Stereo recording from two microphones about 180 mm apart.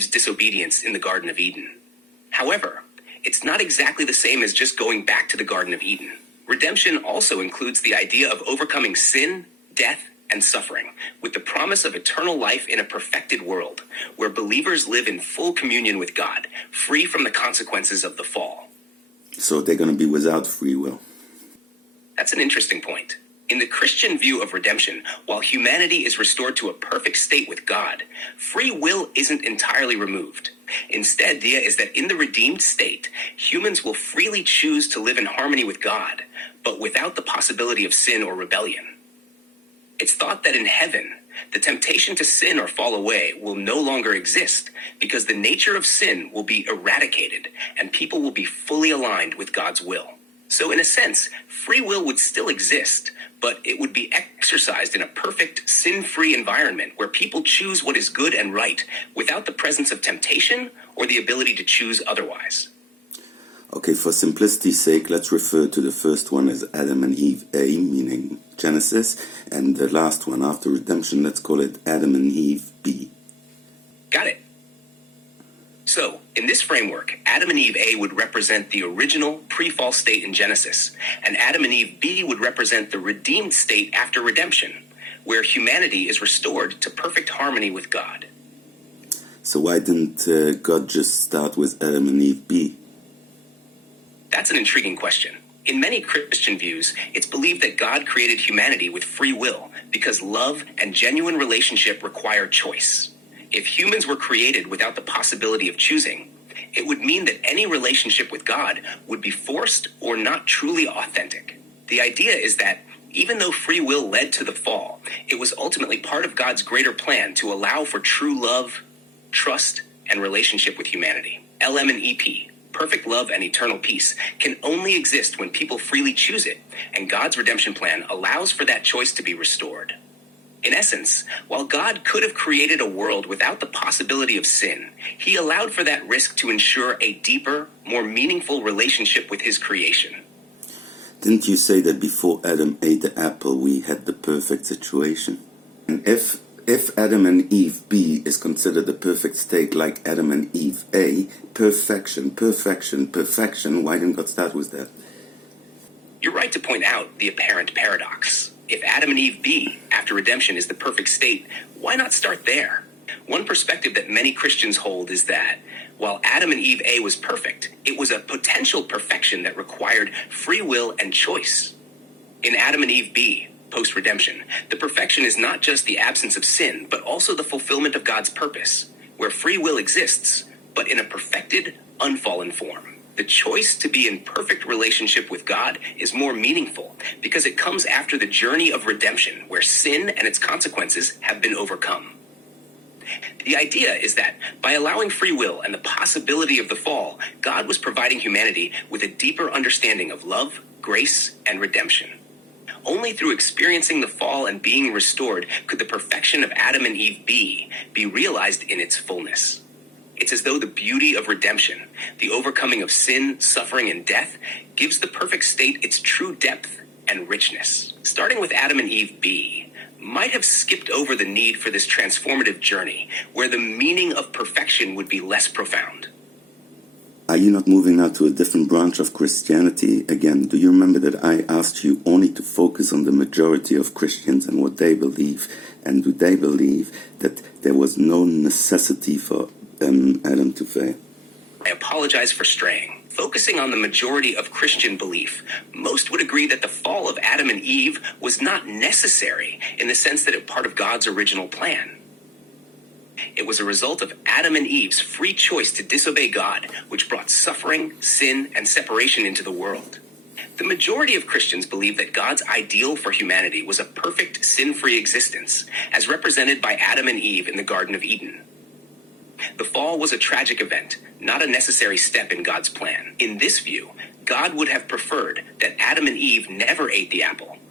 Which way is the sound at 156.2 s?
10° left (ahead or behind).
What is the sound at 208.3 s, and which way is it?
Speech, 10° left (ahead or behind).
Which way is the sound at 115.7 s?
10° left (ahead or behind).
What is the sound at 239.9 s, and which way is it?
Speech, 40° right (ahead or behind).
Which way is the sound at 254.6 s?
10° left (ahead or behind).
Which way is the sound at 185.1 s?
10° left (ahead or behind).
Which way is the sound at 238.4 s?
10° right (ahead or behind).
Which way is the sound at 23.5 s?
10° left (ahead or behind).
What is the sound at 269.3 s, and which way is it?
Speech, 10° left (ahead or behind).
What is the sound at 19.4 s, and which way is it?
Speech, centre (ahead or behind).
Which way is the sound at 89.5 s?
15° right (ahead or behind).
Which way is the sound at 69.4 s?
15° right (ahead or behind).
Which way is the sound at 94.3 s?
10° left (ahead or behind).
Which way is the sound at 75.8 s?
10° left (ahead or behind).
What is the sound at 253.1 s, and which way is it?
A man's voice, 10° left (ahead or behind).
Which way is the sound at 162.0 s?
10° left (ahead or behind).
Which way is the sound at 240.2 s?
15° right (ahead or behind).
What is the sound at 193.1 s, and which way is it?
Speech, 10° left (ahead or behind).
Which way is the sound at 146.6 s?
10° right (ahead or behind).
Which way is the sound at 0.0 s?
10° left (ahead or behind).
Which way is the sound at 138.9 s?
10° left (ahead or behind).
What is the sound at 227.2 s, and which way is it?
Speech, 15° right (ahead or behind).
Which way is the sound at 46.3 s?
10° left (ahead or behind).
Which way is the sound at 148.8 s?
10° right (ahead or behind).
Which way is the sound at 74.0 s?
10° left (ahead or behind).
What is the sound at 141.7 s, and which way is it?
Speech, 15° right (ahead or behind).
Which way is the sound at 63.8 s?
15° right (ahead or behind).